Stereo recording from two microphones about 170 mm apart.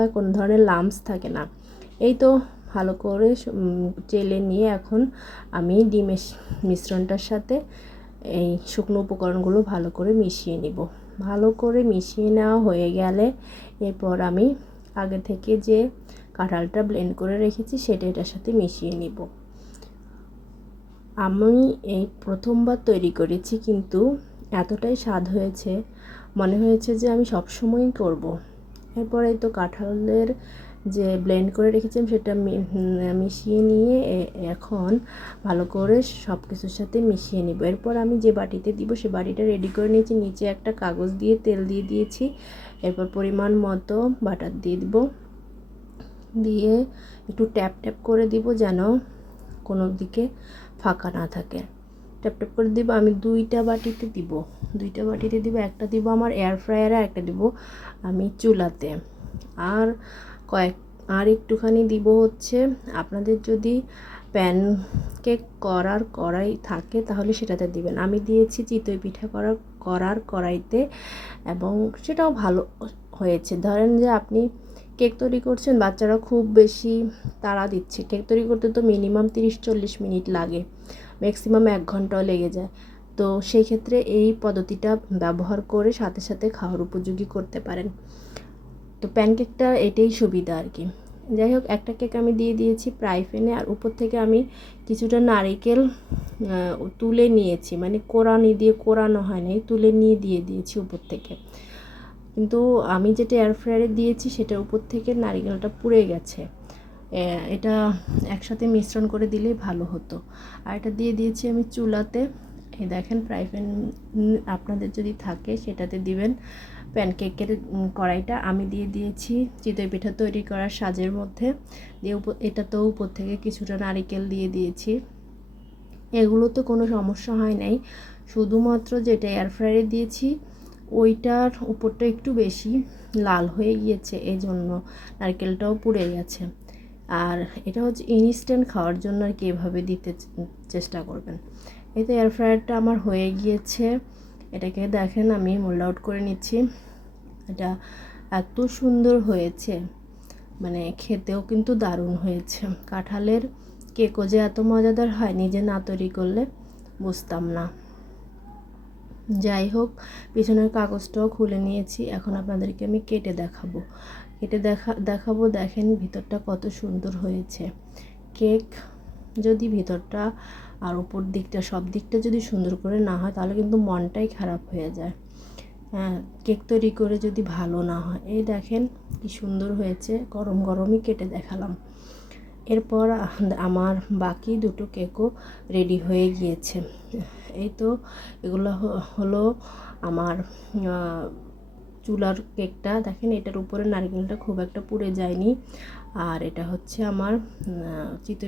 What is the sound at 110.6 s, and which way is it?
Speech, 5° left (ahead or behind).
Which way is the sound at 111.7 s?
Centre (ahead or behind).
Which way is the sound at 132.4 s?
15° right (ahead or behind).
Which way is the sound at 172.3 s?
Centre (ahead or behind).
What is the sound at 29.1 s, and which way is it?
A woman's voice, 5° left (ahead or behind).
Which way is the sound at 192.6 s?
10° left (ahead or behind).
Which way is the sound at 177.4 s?
5° left (ahead or behind).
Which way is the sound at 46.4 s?
5° left (ahead or behind).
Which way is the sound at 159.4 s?
10° left (ahead or behind).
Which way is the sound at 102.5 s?
Centre (ahead or behind).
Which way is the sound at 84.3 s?
20° right (ahead or behind).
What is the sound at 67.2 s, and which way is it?
Speech, 25° right (ahead or behind).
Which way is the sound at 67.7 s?
5° right (ahead or behind).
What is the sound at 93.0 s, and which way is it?
Speech, 5° left (ahead or behind).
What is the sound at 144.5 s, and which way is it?
A woman's voice, 10° left (ahead or behind).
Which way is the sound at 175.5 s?
5° left (ahead or behind).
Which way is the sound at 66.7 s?
5° right (ahead or behind).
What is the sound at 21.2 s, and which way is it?
Speech, 5° left (ahead or behind).